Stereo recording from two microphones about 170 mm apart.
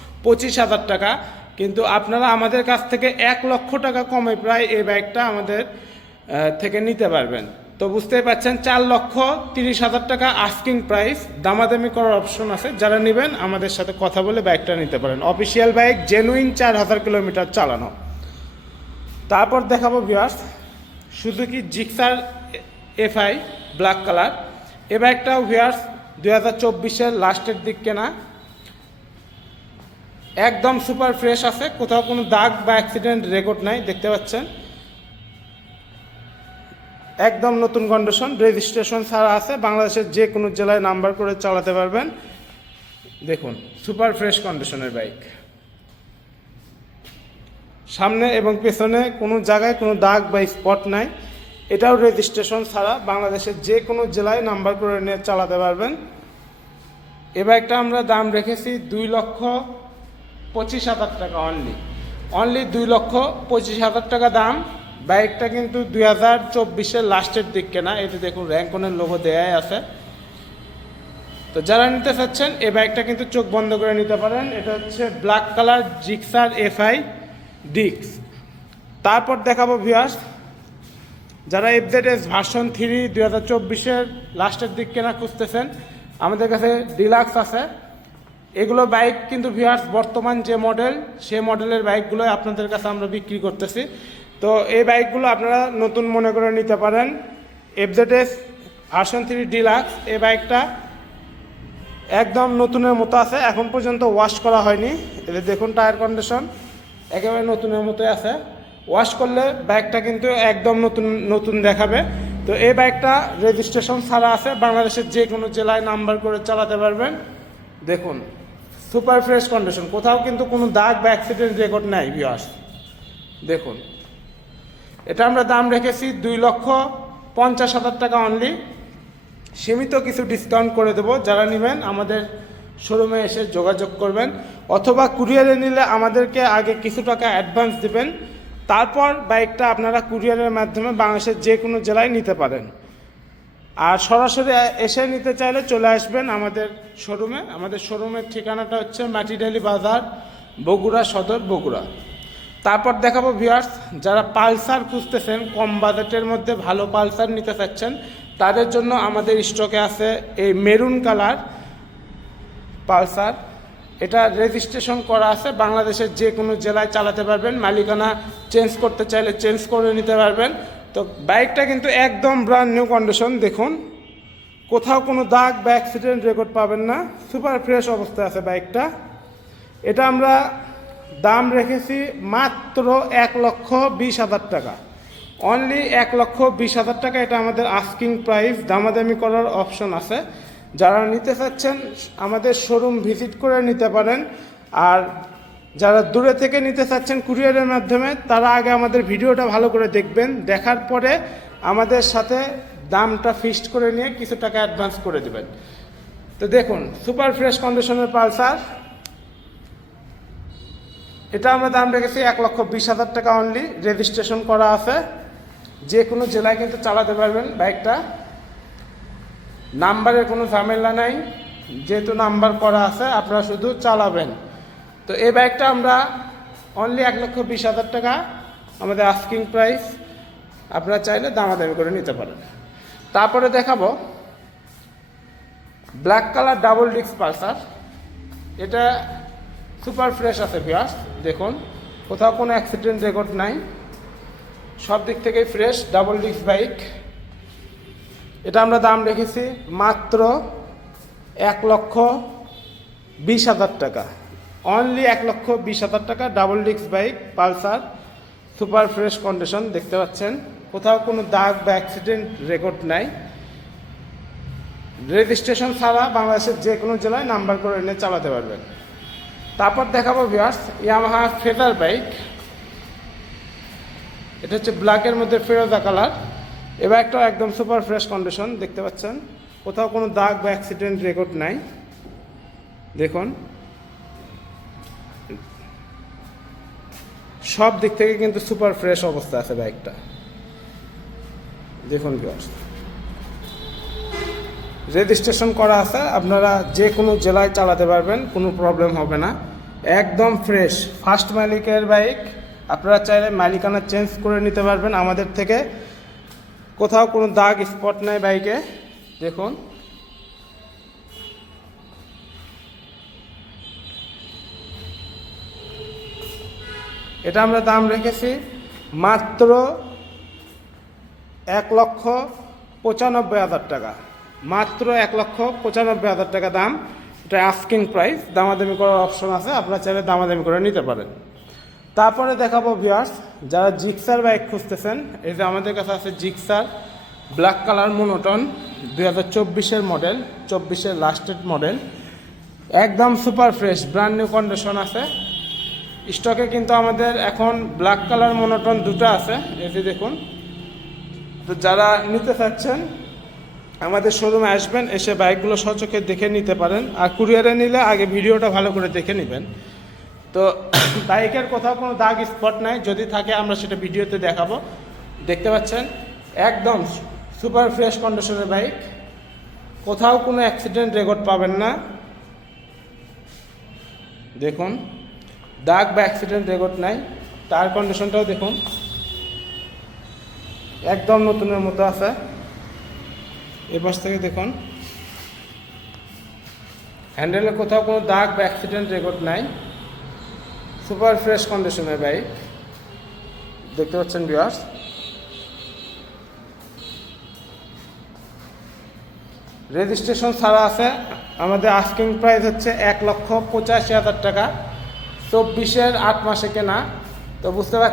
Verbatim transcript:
পঁচিশ হাজার টাকা, কিন্তু আপনারা আমাদের কাছ থেকে এক লক্ষ টাকা কমে প্রায় এই বাইকটা আমাদের থেকে নিতে পারবেন। তো বুঝতেই পারছেন চার লক্ষ তিরিশ হাজার টাকা আস্কিং প্রাইস, দামাদামি করার অপশন আছে। যারা নেবেন আমাদের সাথে কথা বলে বাইকটা নিতে পারেন। অফিসিয়াল বাইক, জেনুইন, চার হাজার কিলোমিটার চালানো। তারপর দেখাবো viewers Suzuki Gixxer FI black colour. এ বাইকটাও ভিউয়ার্স দুই হাজার চব্বিশের লাস্টের দিক কেনা, একদম সুপার ফ্রেশ আছে, কোথাও কোনো দাগ বা অ্যাক্সিডেন্ট রেকর্ড নাই, দেখতে পাচ্ছেন একদম নতুন কন্ডিশন, রেজিস্ট্রেশন ছাড়া আছে। বাংলাদেশের যে কোনো জেলায় নাম্বার করে চালাতে পারবেন। দেখুন সুপার ফ্রেশ কন্ডিশনের বাইক, সামনে এবং পেছনে কোনো জায়গায় কোনো দাগ বা স্পট নাই। এটাও রেজিস্ট্রেশন ছাড়া, বাংলাদেশের যে কোনো জেলায় নাম্বার করে নিয়ে চালাতে পারবেন। এ বাইকটা আমরা দাম রেখেছি দুই লক্ষ পঁচিশ হাজার টাকা অনলি অনলি দুই লক্ষ পঁচিশ হাজার টাকা দাম। বাইকটা কিন্তু দুই হাজার চব্বিশের লাস্টের দিক কেনা, এতে দেখুন র্যাঙ্কনের লোগো দেয়াই আছে। তো যারা নিতে চাচ্ছেন এই বাইকটা কিন্তু চোখ বন্ধ করে নিতে পারেন। এটা হচ্ছে ব্ল্যাক কালার জিক্সার এফআই ডিক্স। তারপর দেখাবো ভিউয়ার্স যারা এফজেডএস ভার্সন থ্রি দুই হাজার চব্বিশের লাস্টের দিক কেনা খুঁজতেছেন, আমাদের কাছে ডিলাক্স আছে। এগুলো বাইক কিন্তু ভিউয়ার্স বর্তমান যে মডেল সে মডেলের বাইকগুলো আপনাদের কাছে আমরা বিক্রি করতেছি। তো এই বাইকগুলো আপনারা নতুন মনে করে নিতে পারেন। এফজেডএস ভার্সন থ্রি ডিলাক্স এই বাইকটা একদম নতুনের মতো আছে, এখন পর্যন্ত ওয়াশ করা হয়নি। এদের দেখুন টায়ার কন্ডিশন একেবারে নতুনের মতোই আছে। ওয়াশ করলে বাইকটা কিন্তু একদম নতুন নতুন দেখাবে। তো এই বাইকটা রেজিস্ট্রেশন ছাড়া আছে, বাংলাদেশের যে কোনো জেলায় নাম্বার করে চালাতে পারবেন। দেখুন সুপার ফ্রেশ কন্ডিশন, কোথাও কিন্তু কোনো দাগ বা অ্যাক্সিডেন্ট রেকর্ড নাই ভিউয়ার্স। দেখুন এটা আমরা দাম রেখেছি দুই লক্ষ পঞ্চাশ হাজার টাকা অনলি। সীমিত কিছু ডিসকাউন্ট করে দেবো, যারা নেবেন আমাদের শোরুমে এসে যোগাযোগ করবেন, অথবা কুরিয়ারে নিলে আমাদেরকে আগে কিছু টাকা অ্যাডভান্স দেবেন, তারপর বাইকটা আপনারা কুরিয়ারের মাধ্যমে বাংলাদেশের যে কোনো জেলায় নিতে পারেন। আর সরাসরি এসে নিতে চাইলে চলে আসবেন আমাদের শোরুমে। আমাদের শোরুমের ঠিকানাটা হচ্ছে মাটিডালি বাজার, বগুড়া সদর, বগুড়া। তারপর দেখাবো ভিউয়ার্স যারা পালসার খুঁজতেছেন, কম বাজেটের মধ্যে ভালো পালসার নিতে চাচ্ছেন, তাদের জন্য আমাদের স্টকে আছে এই মেরুন কালার পালসার। এটা রেজিস্ট্রেশন করা আছে, বাংলাদেশের যে কোনো জেলায় চালাতে পারবেন। মালিকানা চেঞ্জ করতে চাইলে চেঞ্জ করে নিতে পারবেন। তো বাইকটা কিন্তু একদম ব্র্যান্ড নিউ কন্ডিশন, দেখুন কোথাও কোনো দাগ বা অ্যাক্সিডেন্ট রেকর্ড পাবেন না, সুপার ফ্রেশ অবস্থায় আছে বাইকটা। এটা আমরা দাম রেখেছি মাত্র এক লক্ষ বিশ হাজার টাকা অনলি এক লক্ষ বিশ হাজার টাকা। এটা আমাদের আস্কিং প্রাইস, দামাদামি করার অপশন আছে। যারা নিতে চাচ্ছেন আমাদের শোরুম ভিজিট করে নিতে পারেন। আর যারা দূরে থেকে নিতে চাচ্ছেন কুরিয়ারের মাধ্যমে, তারা আগে আমাদের ভিডিওটা ভালো করে দেখবেন, দেখার পরে আমাদের সাথে দামটা ফিক্সড করে নিয়ে কিছু টাকা অ্যাডভান্স করে দেবেন। তো দেখুন সুপার ফ্রেশ কন্ডিশনের পালসার, এটা আমরা দাম রেখেছি এক লক্ষ বিশ হাজার টাকা অনলি, রেজিস্ট্রেশন করা আছে, যে কোনো জেলায় কিন্তু চালাতে পারবেন বাইকটা, নাম্বারের কোনো ঝামেলা নাই, যেহেতু নাম্বার করা আছে আপনারা শুধু চালাবেন। তো এই বাইকটা আমরা অনলি এক লক্ষ বিশ হাজার টাকা আমাদের আস্কিং প্রাইস, আপনারা চাইলে দামাদামি করে নিতে পারেন। তারপরে দেখাবো black colour double disc Pulsar, এটা সুপার ফ্রেশ আছে ভিউয়ার্স, দেখুন কোথাও কোনো অ্যাক্সিডেন্ট রেকর্ড নাই, সব দিক থেকেই ফ্রেশ ডাবল ডিস্ক বাইক। এটা আমরা দাম রেখেছি মাত্র এক লক্ষ বিশ হাজার টাকা, অনলি এক লক্ষ বিশ হাজার টাকা double disc bike Pulsar, super fresh condition, দেখতে পাচ্ছেন কোথাও কোনো দাগ বা অ্যাক্সিডেন্ট রেকর্ড নাই, রেজিস্ট্রেশন ছাড়া বাংলাদেশের যে কোনো জেলায় নাম্বার করে এনে চালাতে পারবেন। তারপর দেখাবো ভিউয়ার্স ইয়ামাহা ফেজার বাইক, এটা হচ্ছে ব্ল্যাকের মধ্যে ফেরোজা কালার, এ বাইকটাও একদম সুপার ফ্রেশ কন্ডিশন, দেখতে পাচ্ছেন কোথাও কোনো দাগ বা অ্যাক্সিডেন্ট রেকর্ড নাই, দেখুন সব দিক থেকে কিন্তু সুপার ফ্রেশ অবস্থা আছে বাইকটা, দেখুন ভিউয়ার্স রেজিস্ট্রেশন করা আছে, আপনারা যে কোনো জেলায় চালাতে পারবেন, কোনো প্রবলেম হবে না, একদম ফ্রেশ ফার্স্ট মালিকের বাইক, আপনারা চাইলে মালিকানা চেঞ্জ করে নিতে পারবেন আমাদের থেকে, কোথাও কোনো দাগ স্পট নাই বাইকে, দেখুন এটা আমরা দাম রেখেছি মাত্র এক লক্ষ পঁচানব্বই হাজার টাকা, মাত্র এক লক্ষ পঁচানব্বই হাজার টাকা দাম, এটা আস্কিং প্রাইস, দামাদামি করার অপশন আছে, আপনারা চাইলে দামাদামি করে নিতে পারেন। তারপরে দেখাবো ভিউয়ার্স যারা জিক্সার বাইক খুঁজতেছেন, এই যে আমাদের কাছে আছে জিক্সার ব্ল্যাক কালার মোনোটন দুই হাজার চব্বিশের মডেল, চব্বিশের লাস্টেড মডেল, একদম super fresh brand new condition আছে স্টকে, কিন্তু আমাদের এখন ব্ল্যাক কালার মোনোটন দুটো আছে, এই যে দেখুন। তো যারা নিতে চাচ্ছেন আমাদের শোরুমে আসবেন, এসে বাইকগুলো সচক্ষে দেখে নিতে পারেন, আর কুরিয়ারে নিলে আগে ভিডিওটা ভালো করে দেখে নেবেন। তো বাইকের কোথাও কোনো দাগ স্পট নাই, যদি থাকে আমরা সেটা ভিডিওতে দেখাবো, দেখতে পাচ্ছেন একদম সুপার ফ্রেশ কন্ডিশনের বাইক, কোথাও কোনো অ্যাক্সিডেন্ট রেকর্ড পাবেন না, দেখুন দাগ বা অ্যাক্সিডেন্ট রেকর্ড নাই, টায়ার কন্ডিশনটাও দেখুন একদম নতুনের মতো আছে, এ পাশ থেকে দেখুন হ্যান্ডেলে কোথাও কোনো দাগ বা অ্যাক্সিডেন্ট রেকর্ড নাই, সুপার ফ্রেশ কন্ডিশনের বাইক, দেখতে পাচ্ছেন ভিউয়ার্স। রেজিস্ট্রেশন ছাড়া আছে, আমাদের আস্কিং প্রাইস হচ্ছে এক লক্ষ পঁচাশি হাজার টাকা, চব্বিশের আট মাসে কেনা, তো বুঝতে পারছেন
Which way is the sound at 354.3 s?
Centre (ahead or behind).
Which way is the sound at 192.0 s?
20° left (ahead or behind).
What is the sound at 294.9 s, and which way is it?
A man's voice, 20° left (ahead or behind).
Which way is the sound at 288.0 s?
10° left (ahead or behind).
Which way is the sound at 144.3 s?
20° left (ahead or behind).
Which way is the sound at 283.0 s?
5° right (ahead or behind).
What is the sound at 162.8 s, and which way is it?
A man's voice, 10° left (ahead or behind).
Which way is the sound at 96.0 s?
5° left (ahead or behind).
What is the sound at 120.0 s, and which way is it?
A man's voice, 15° right (ahead or behind).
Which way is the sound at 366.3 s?
15° right (ahead or behind).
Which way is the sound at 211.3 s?
10° left (ahead or behind).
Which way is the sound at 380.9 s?
10° right (ahead or behind).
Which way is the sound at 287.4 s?
10° left (ahead or behind).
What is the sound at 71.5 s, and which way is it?
Speech, 5° right (ahead or behind).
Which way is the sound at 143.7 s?
5° left (ahead or behind).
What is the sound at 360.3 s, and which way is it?
A man's voice, centre (ahead or behind).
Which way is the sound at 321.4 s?
15° left (ahead or behind).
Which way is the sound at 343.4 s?
Centre (ahead or behind).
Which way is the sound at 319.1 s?
15° left (ahead or behind).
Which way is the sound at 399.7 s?
10° left (ahead or behind).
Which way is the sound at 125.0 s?
5° right (ahead or behind).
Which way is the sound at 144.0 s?
10° left (ahead or behind).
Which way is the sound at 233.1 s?
5° left (ahead or behind).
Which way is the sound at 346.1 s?
5° left (ahead or behind).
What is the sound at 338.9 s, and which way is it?
A man's voice, 15° left (ahead or behind).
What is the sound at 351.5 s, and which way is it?
A man's voice, 10° left (ahead or behind).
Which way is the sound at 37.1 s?
10° left (ahead or behind).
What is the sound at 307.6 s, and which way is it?
A man's voice, centre (ahead or behind).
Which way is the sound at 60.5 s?
Centre (ahead or behind).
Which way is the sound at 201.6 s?
15° left (ahead or behind).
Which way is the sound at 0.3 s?
Centre (ahead or behind).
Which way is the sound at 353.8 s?
15° left (ahead or behind).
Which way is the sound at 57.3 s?
10° left (ahead or behind).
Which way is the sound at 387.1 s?
5° left (ahead or behind).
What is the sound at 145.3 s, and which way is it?
Speech, 10° left (ahead or behind).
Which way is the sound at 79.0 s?
5° left (ahead or behind).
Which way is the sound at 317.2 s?
5° left (ahead or behind).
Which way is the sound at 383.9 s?
40° left (ahead or behind).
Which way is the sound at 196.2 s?
15° left (ahead or behind).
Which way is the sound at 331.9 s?
20° left (ahead or behind).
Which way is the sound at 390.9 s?
15° left (ahead or behind).